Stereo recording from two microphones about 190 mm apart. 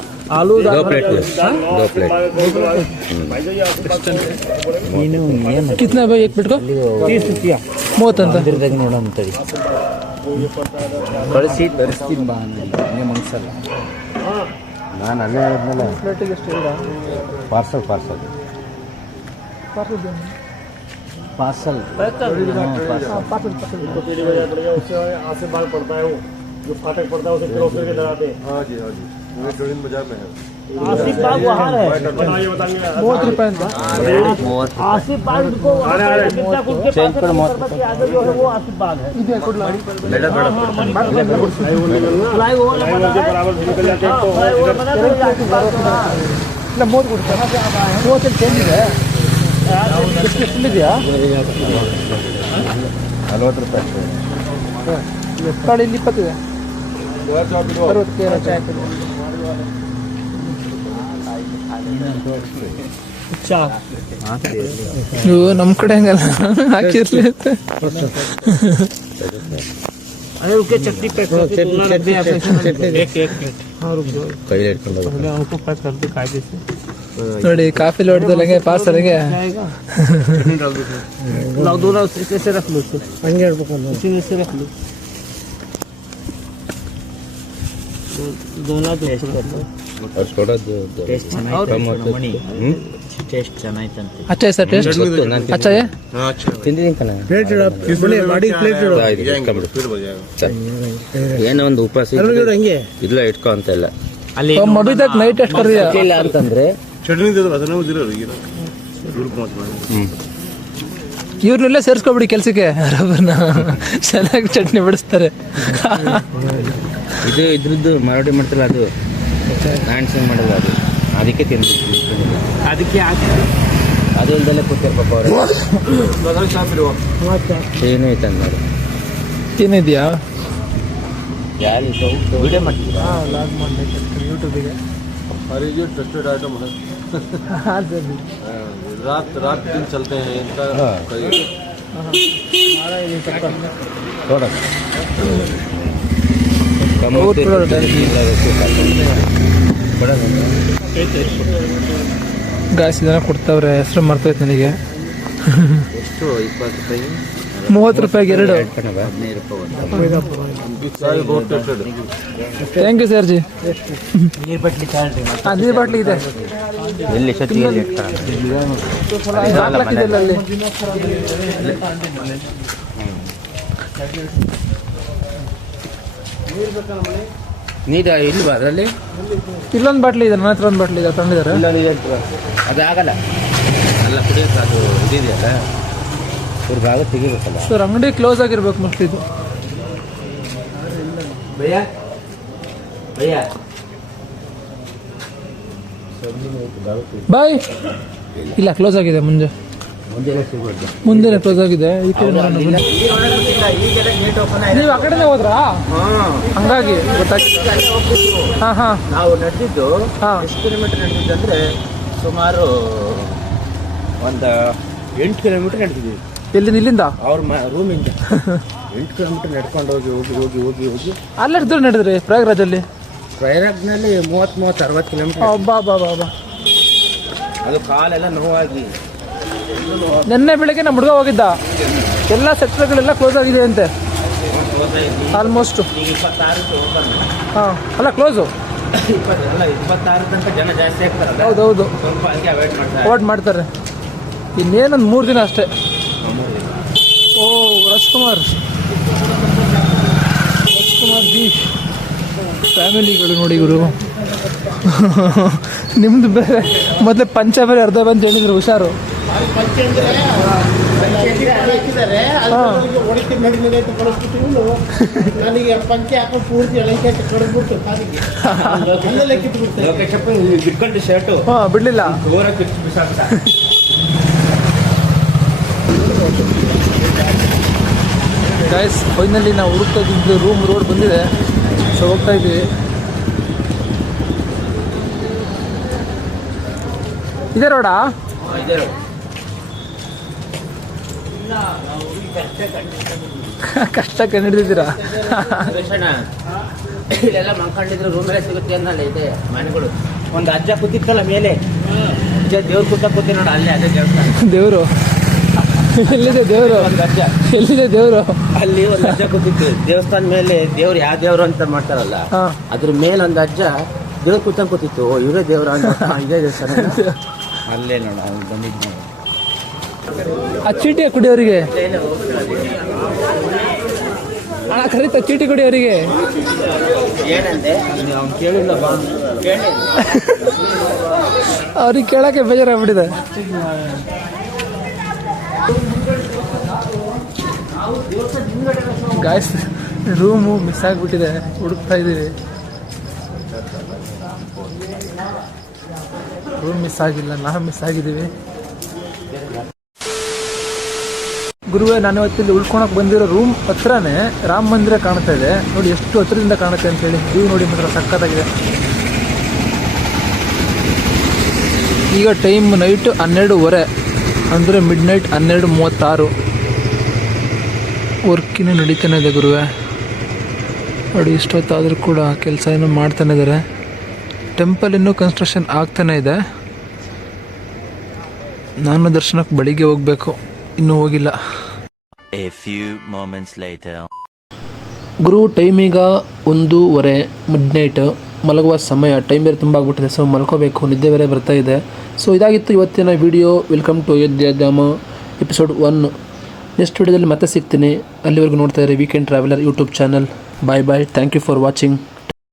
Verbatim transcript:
आलू दो प्लेट दो प्लेट कितना है भाई एक प्लेट को? तीस रुपया ಮೂವತ್ತು ಅಂತ ಇದ್ರದಾಗ ನೋಡೋಣ ತಡಿ ಬಳಸಿ ತರಿಸ್ತೀನಿ ಬಾ ನೀನು ಮನಸ್ಸಲ್ಲ ನಾನು ಅಲ್ಲೇ ಹೇಳಿದ್ನಲ್ಲ ಪ್ಲೇಟಿಗೆ ಎಷ್ಟು ಇಲ್ಲ parcel parcel parcel parcel parcel parcel आसे बाल पड़ता है वो जो फाटक पड़ता है उसे क्रॉस करके लगाते हैं। हाँ जी हाँ जी वो डोलिन बाजार में है। आसिफ बाग वहाँ है बताइए बताएंगे बहुत रुपए आसिफ बाग को कितना कुछ के पास है आगे जो है वो आसिफ बाग है इधर कोड लाड़ी बेटा बेटा फ्लाई ओवर के बराबर निकल जाते हैं तो आसिफ बाग ना बहुत गुड है वो तो चेंज है ನಲವತ್ತು ರೂಪಾಯಿ ಇಲ್ಲಿ ಇಪ್ಪತ್ತಿದೆ ನಮ್ಮ ಕಡೆ ಹಂಗಲ್ಲ ಹಾಕಿರ್ಲಿ अरे रुके चटनी पैक करके तोला रख दे एक एक मिनट हां रुक जाओ कई रेट कर लो हमको पैक कर दे कायदे से ನೋಡಿ ಕಾಫಿ ಲೋಡ್ देंगे पार्सल है चटनी डाल दो लाओ दो ना ऐसे रख लो पंगे पकड़ लो इसी से रख लो दोना दो और थोड़ा दो टेस्ट ಚೆನ್ನಾಗಿ टेस्ट ಚೆನ್ನಾಗಿತ್ತಂತೆ अच्छा है सर टेस्ट अच्छा है हां अच्छा ತಿಂದಿದ್ದೀನಿ ಕಣ ಪ್ಲೇಟ್ ಇಡ ಬಿಡಿ ಮಾಡಿ ಪ್ಲೇಟ್ ಇಡ ಫಿರ್ हो जाएगा ಏನೋ ಒಂದು ಉಪವಾಸ ಇಲ್ಲ ಇಟ್ಕೋ ಅಂತ ಇಲ್ಲ ಅಲ್ಲಿ ಅಭಿ ತक ನೈಟ್ ಟೆಸ್ಟ್ कर दिया ಇಲ್ಲ ಅಂತಂದ್ರೆ ಚಟ್ನಿ ದे दो ಅದನ್ನ ಉದಿರ ಇರ ದೂರ ಪೋಂಚ್ ಮಾಡಿ ಇವ್ರನ್ನೆಲ್ಲ ಸೇರಿಸ್ಕೊಬಿಡಿ ಕೆಲಸಕ್ಕೆ ರಬ್ಬರ್ನ ಚೆನ್ನಾಗಿ ಚಟ್ನಿ ಬಿಡಿಸ್ತಾರೆ ಇದು ಇದ್ರದ್ದು ಮರಾಠಿ ಮಾಡ್ತಲ್ಲ ಅದು ಹ್ಯಾಂಡ್ಸ್ ಮಾಡೋದು ಅದು ಅದಕ್ಕೆ ತಿಂದಿದ್ದೀನಿ ಅದಕ್ಕೆ ಅದು ಇಲ್ದಲ್ಲೇ ಕೂತಿರ್ ಪಾಪ ಅವರು ಬದಲ ಶಾಪಿರುವ ಏನು ಐತೆ ಅಂದ್ರೆ ತಿನ್ನಿದ್ಯಾ ಯಾರು ವಿಡಿಯೋ ಮಾಡ್ತೀರಾ ಹಾಂ ಲಾಗ್ ಮಾಡಬೇಕು ಯೂಟ್ಯೂಬಿಗೆ और ये ट्रस्टेड आइटम है हाँ सर रात रात दिन चलते हैं इनका हमारा ये थोड़ा कम होते हैं बड़ा ಗಾಯ್ಸ್ ಇದನ್ನ ಕೊಡ್ತಾವ್ರೆ ಹೆಸರು ಮರ್ತೋಯ್ತು ನನಗೆ ಎಷ್ಟು ಇಪ್ಪತ್ತು ರೂಪಾಯಿ ಮೂವತ್ತು ರೂಪಾಯಿಗೆ ಎರಡು ಹದಿನೈದು ರೂಪಾಯಿ ಥ್ಯಾಂಕ್ ಯು ಸರ್ ಜಿ ನೀರು ಬಾಟ್ಲಿ ಹಾಂ ನೀರು ಬಾಟ್ಲಿ ಇದೆ ಎಲ್ಲಿ ಅಲ್ಲಿ ನೀರು ಇಲ್ವಾ ಅದರಲ್ಲಿ ಇಲ್ಲೊಂದು ಬಾಟ್ಲಿ ಇದೆ ನನ್ನ ಹತ್ರ ಒಂದು ಬಾಟ್ಲಿ ಇದೆ ತಂದಿದ್ದಾರೆ ಅದು ಆಗಲ್ಲ ಅಲ್ಲ ಕುಡಿಯೋಕೆ ಅದು ಇದೆಯಲ್ಲ ಇವ್ರಿಗೆ ಆಗ ತೆಗಿಬೇಕಲ್ಲ ಸರ್ ಅಂಗಡಿ ಕ್ಲೋಸ್ ಆಗಿರ್ಬೇಕು ಮೋಸ್ಟ್ಲಿ ಇದು ಭಯ್ಯ ಭಯ್ಯ ಬಾಯ್ ಇಲ್ಲ ಕ್ಲೋಸ್ ಆಗಿದೆ ಮುಂಜೆ ಮುಂದೆನೆ ಕ್ಲೋಸ್ ಆಗಿದೆ ನೀವು ಆ ಕಡೆನೇ ಹೋದ್ರಾ ಹಂಗಾಗಿ ಗೊತ್ತಾಗಿತ್ತು ಹಾಂ ಹಾಂ ನಾವು ನಡೆದಿದ್ದು ಹಾಂ ಎಷ್ಟು ಕಿಲೋಮೀಟರ್ ನಡೆದಿದ್ದು ಅಂದರೆ ಸುಮಾರು ಒಂದು ಎಂಟು ಕಿಲೋಮೀಟರ್ ನಡೆದಿದ್ದೀವಿ ಎಲ್ಲಿಂದ ಇಲ್ಲಿಂದ ಅವ್ರ ರೂಮಿಂದ ಕಿಲೋಮೀಟರ್ ನಡ್ಕೊಂಡು ಹೋಗಿ ಹೋಗಿ ಹೋಗಿ ಹೋಗಿ ಹೋಗಿ ಅಲ್ಲೆಷ್ಟು ದೂರ ನಡೆದ್ರಿ ಪ್ರಯಾಗ್ರಾಜಲ್ಲಿ? ಪ್ರಯಾಗ್ನಲ್ಲಿ ಮೂವತ್ತು ಮೂವತ್ತು ಅರವತ್ತು ಕಿಲೋಮೀಟರ್. ಬಾ ಬಾ ಬಾ ಬಾ ಅದು ಕಾಲೆಲ್ಲ ನೋವಾಗಿ. ನಿನ್ನೆ ಬೆಳಿಗ್ಗೆ ನಮ್ಮ ಹುಡುಗ ಹೋಗಿದ್ದ, ಎಲ್ಲ ಸೆಕ್ಟರ್ಗಳೆಲ್ಲ ಕ್ಲೋಸ್ ಆಗಿದೆ ಅಂತೆ ಆಲ್ಮೋಸ್ಟ್. ಹಾಂ ಅಲ್ಲ ಕ್ಲೋಸು ಇಪ್ಪತ್ತಾರು ತನಕ ಜನ ಜಾಸ್ತಿ ಆಗ್ತಾರೆ. ಹೌದೌದು, ಸ್ವಲ್ಪ ಹಂಗೆ ಅವಾಯ್ಡ್ ಮಾಡ್ತಾರೆ ಅವಾಯ್ಡ್ ಮಾಡ್ತಾರೆ ಇನ್ನೇನೊಂದು ಮೂರು ದಿನ ಅಷ್ಟೇ. ಓ ರಾಜ್ಕುಮಾರ್ ರಾಜ್ಕುಮಾರ್ ಜಿ ಫ್ಯಾಮಿಲಿಗಳು ನೋಡಿ ಇವರು. ನಿಮ್ಮದು ಬೇರೆ ಮೊದಲೇ ಪಂಚ ಬೇರೆ ಅರ್ಧ ಬಂತ ಹೇಳಿದ್ರು, ಹುಷಾರು. ಶರ್ಟು ಬಿಡ್ಲಿಲ್ಲ. ಗೈಸ್ ಫೈನಲಿ ನಾವು ಹುಡುಕ್ತಾ ಇದ್ದಿದ್ದು ರೂಮ್ ರೋಡ್ ಬಂದಿದೆ, ಸೊ ಹೋಗ್ತಾ ಇದ್ದೀವಿ. ಇದೇ ರೋಡಾ? ಇದೇ ರೋಡ್. ಕಷ್ಟ ಕಂಡಿದ್ದೀರಾ? ಇಲ್ಲೆಲ್ಲ ಮಲ್ಕೊಂಡಿದ್ರು ರೂಮಲ್ಲೇ ಸಿಗುತ್ತೆ ಅನ್ನಲ್ಲ. ಇದೆ ಮನೆಗಳು. ಒಂದು ಅಜ್ಜ ಕೂತಿತ್ತಲ್ಲ ಮೇಲೆ, ದೇವ್ರು ಕೂತ ಕೂತಿ ನೋಡ ಅಲ್ಲೇ, ಅದೇ ದೇವಸ್ಥಾನ. ದೇವರು ಎಲ್ಲಿದೆ? ದೇವರು ಒಂದು ಅಜ್ಜ ಎಲ್ಲಿದೆ? ದೇವರು ಅಲ್ಲಿ ಒಂದು ಅಜ್ಜ ಕೂತಿತ್ತು ದೇವಸ್ಥಾನ ಮೇಲೆ. ದೇವ್ರು ಯಾವ ದೇವ್ರು ಅಂತ ಮಾಡ್ತಾರಲ್ಲ, ಅದ್ರ ಮೇಲೆ ಒಂದು ಅಜ್ಜ ದೇವ್ರು ಕೂತ ಕೂತಿತ್ತು. ಇವರೇ ದೇವ್ರ ಅಂತ ಇದೇ ದೇವಸ್ಥಾನ ಅಲ್ಲೇ ನೋಡ ಬಂದಿದ್ದು. ಆ ಚೀಟಿ ಕೊಡಿ ಅವರಿಗೆ, ಹಣ ಖರೀತ ಚೀಟಿ ಕೊಡಿ ಅವರಿಗೆ. ಅವ್ರಿಗೆ ಕೇಳಕ್ಕೆ ಬೇಜಾರಾಗ್ಬಿಟ್ಟಿದೆ. ಗಾಯ್ಸ್ ರೂಮು ಮಿಸ್ ಆಗಿಬಿಟ್ಟಿದೆ, ಹುಡುಕ್ತಾ ಇದ್ದೀವಿ. ರೂಮ್ ಮಿಸ್ ಆಗಿಲ್ಲ, ನಾವು ಮಿಸ್ ಆಗಿದ್ದೀವಿ. ಗುರುವೇ, ನಾನು ಇವತ್ತಿಲ್ಲಿ ಉಳ್ಕೊಳಕ್ಕೆ ಬಂದಿರೋ ರೂಮ್ ಹತ್ರನೇ ರಾಮ ಮಂದಿರ ಕಾಣ್ತಾ ಇದೆ ನೋಡಿ, ಎಷ್ಟು ಹತ್ರದಿಂದ ಕಾಣುತ್ತೆ ಅಂತೇಳಿ. ವ್ಯೂ ನೋಡಿ ಮಾತ್ರ ಸಖತ್ತಾಗಿದೆ. ಈಗ ಟೈಮ್ ನೈಟ್ ಹನ್ನೆರಡುವರೆ, ಅಂದರೆ ಮಿಡ್ ನೈಟ್ ಹನ್ನೆರಡು ಮೂವತ್ತಾರು. ವರ್ಕಿನೂ ನಡೀತಾನೆ ಇದೆ ಗುರುವೇ ನೋಡಿ. ಇಷ್ಟೊತ್ತಾದರೂ ಕೂಡ ಕೆಲಸ ಏನೋ ಮಾಡ್ತಾನೆ ಇದ್ದಾರೆ. ಟೆಂಪಲ್ ಇನ್ನೂ ಕನ್ಸ್ಟ್ರಕ್ಷನ್ ಆಗ್ತಾನೆ ಇದೆ. ನಾನು ದರ್ಶನಕ್ಕೆ ಬೆಳಿಗ್ಗೆ ಹೋಗಬೇಕು, ಇನ್ನೂ ಹೋಗಿಲ್ಲ. A few moments later. Guru time ಈಗ ಒಂದೂವರೆ, ಮಿಡ್ ನೈಟ್, ಮಲಗುವ ಸಮಯ. ಟೈಮ್ ಬೇರೆ ತುಂಬ ಆಗ್ಬಿಟ್ಟಿದೆ, ಸೊ ಮಲ್ಕೋಬೇಕು, ನಿದ್ದೆ ಬೇರೆ ಬರ್ತಾ ಇದೆ. ಸೊ ಇದಾಗಿತ್ತು ಇವತ್ತಿನ video. Welcome to ಅಯೋಧ್ಯಧಾಮ episode one. Next ವಿಡಿಯೋದಲ್ಲಿ ಮತ್ತೆ ಸಿಗ್ತೀನಿ. ಅಲ್ಲಿವರೆಗೂ ನೋಡ್ತಾ ಇರಿ weekend traveller YouTube channel. Bye bye. Thank you for watching.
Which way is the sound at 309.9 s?
40° left (ahead or behind).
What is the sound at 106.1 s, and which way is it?
Speech, 50° left (ahead or behind).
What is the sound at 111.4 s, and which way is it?
Speech, 5° right (ahead or behind).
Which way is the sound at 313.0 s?
20° right (ahead or behind).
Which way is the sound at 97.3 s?
60° right (ahead or behind).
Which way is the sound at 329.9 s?
10° left (ahead or behind).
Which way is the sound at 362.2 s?
Centre (ahead or behind).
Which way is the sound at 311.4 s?
15° right (ahead or behind).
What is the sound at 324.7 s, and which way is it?
Speech, 35° right (ahead or behind).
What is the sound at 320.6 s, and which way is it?
Speech, 30° right (ahead or behind).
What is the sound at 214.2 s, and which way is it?
Speech, 35° right (ahead or behind).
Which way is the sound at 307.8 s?
25° right (ahead or behind).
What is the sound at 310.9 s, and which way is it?
Speech, 55° left (ahead or behind).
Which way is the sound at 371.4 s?
Centre (ahead or behind).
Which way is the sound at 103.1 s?
65° left (ahead or behind).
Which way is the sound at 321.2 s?
10° right (ahead or behind).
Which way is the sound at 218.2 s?
10° left (ahead or behind).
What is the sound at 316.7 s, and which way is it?
Speech, 15° left (ahead or behind).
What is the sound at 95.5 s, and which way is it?
Speech, 5° right (ahead or behind).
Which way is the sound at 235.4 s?
20° left (ahead or behind).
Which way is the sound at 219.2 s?
55° right (ahead or behind).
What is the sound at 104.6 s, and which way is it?
Speech, 15° right (ahead or behind).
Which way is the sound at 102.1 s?
60° right (ahead or behind).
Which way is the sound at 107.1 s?
5° right (ahead or behind).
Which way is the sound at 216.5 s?
10° left (ahead or behind).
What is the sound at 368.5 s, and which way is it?
Speech, centre (ahead or behind).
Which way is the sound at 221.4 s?
5° left (ahead or behind).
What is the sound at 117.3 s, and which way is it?
Speech, 60° left (ahead or behind).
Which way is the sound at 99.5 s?
55° left (ahead or behind).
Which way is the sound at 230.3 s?
5° left (ahead or behind).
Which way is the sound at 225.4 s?
15° left (ahead or behind).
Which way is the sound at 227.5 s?
60° right (ahead or behind).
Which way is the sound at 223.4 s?
60° right (ahead or behind).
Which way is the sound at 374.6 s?
Centre (ahead or behind).